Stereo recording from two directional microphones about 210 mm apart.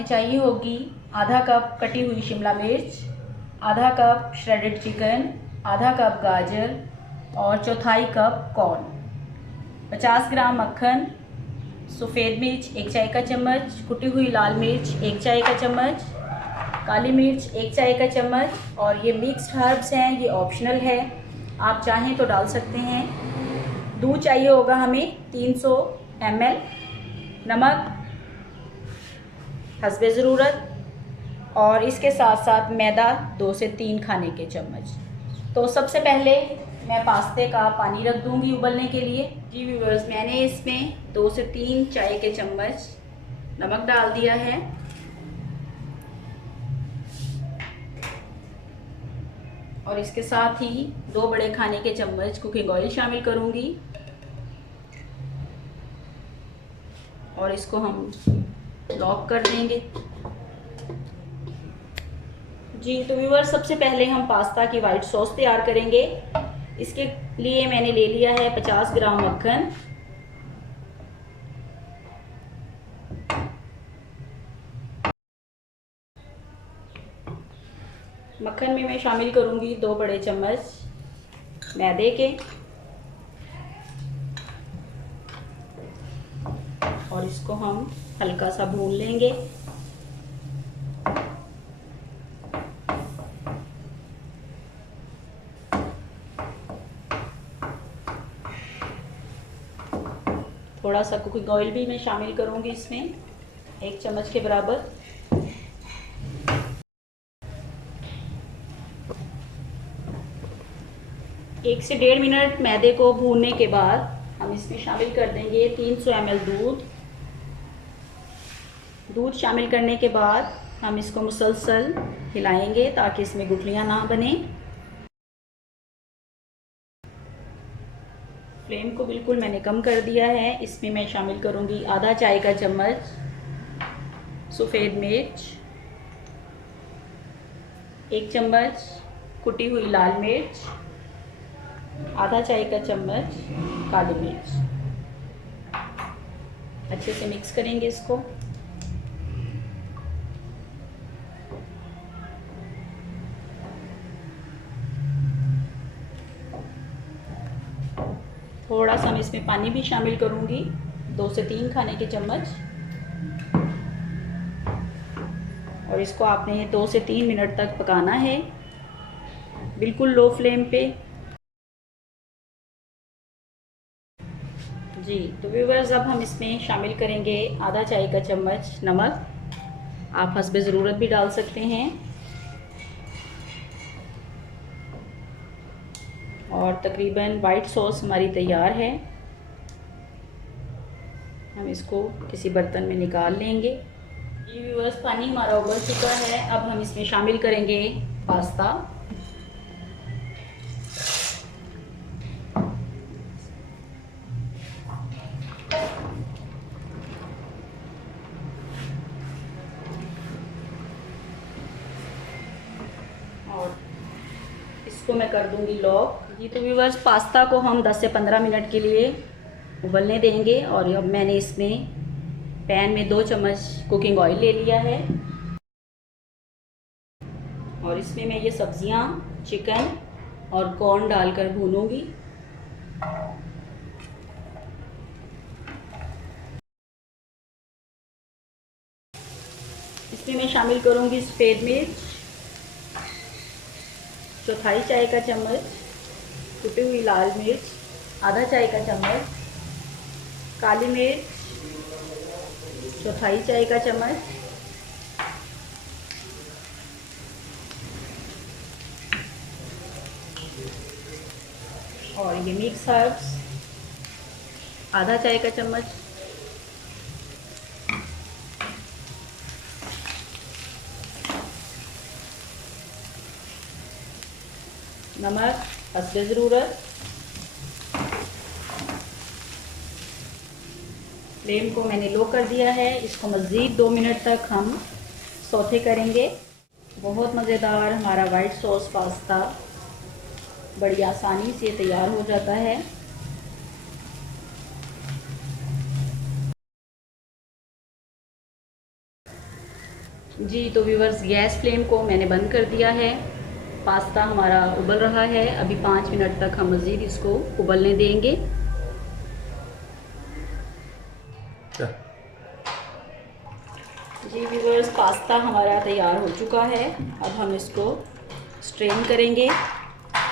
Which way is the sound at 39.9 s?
40° left (ahead or behind).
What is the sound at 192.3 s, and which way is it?
Speech, 35° left (ahead or behind).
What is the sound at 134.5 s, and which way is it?
A woman's voice, 50° left (ahead or behind).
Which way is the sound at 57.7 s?
45° left (ahead or behind).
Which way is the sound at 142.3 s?
25° left (ahead or behind).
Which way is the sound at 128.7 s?
35° left (ahead or behind).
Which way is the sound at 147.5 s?
30° left (ahead or behind).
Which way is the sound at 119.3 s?
35° left (ahead or behind).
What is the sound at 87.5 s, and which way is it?
A woman's voice, 35° left (ahead or behind).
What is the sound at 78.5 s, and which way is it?
Speech, 30° left (ahead or behind).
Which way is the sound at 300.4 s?
45° left (ahead or behind).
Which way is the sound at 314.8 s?
35° right (ahead or behind).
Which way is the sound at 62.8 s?
30° left (ahead or behind).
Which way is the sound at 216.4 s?
45° left (ahead or behind).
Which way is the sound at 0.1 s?
10° left (ahead or behind).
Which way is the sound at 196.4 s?
30° left (ahead or behind).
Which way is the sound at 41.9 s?
45° left (ahead or behind).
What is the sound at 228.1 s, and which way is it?
A woman's voice, 30° left (ahead or behind).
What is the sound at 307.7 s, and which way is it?
A woman's voice, 45° left (ahead or behind).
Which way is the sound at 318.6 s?
40° right (ahead or behind).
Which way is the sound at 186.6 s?
35° left (ahead or behind).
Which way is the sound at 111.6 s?
30° left (ahead or behind).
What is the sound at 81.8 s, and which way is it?
A woman's voice, 30° left (ahead or behind).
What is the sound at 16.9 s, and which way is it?
A woman's voice, 5° right (ahead or behind).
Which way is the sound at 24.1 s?
10° right (ahead or behind).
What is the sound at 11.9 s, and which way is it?
A woman's voice, 5° right (ahead or behind).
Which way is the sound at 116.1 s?
35° left (ahead or behind).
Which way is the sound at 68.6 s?
35° left (ahead or behind).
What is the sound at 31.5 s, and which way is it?
A woman's voice, 5° left (ahead or behind).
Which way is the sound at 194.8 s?
30° left (ahead or behind).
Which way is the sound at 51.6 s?
45° left (ahead or behind).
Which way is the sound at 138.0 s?
40° left (ahead or behind).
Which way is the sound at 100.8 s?
30° left (ahead or behind).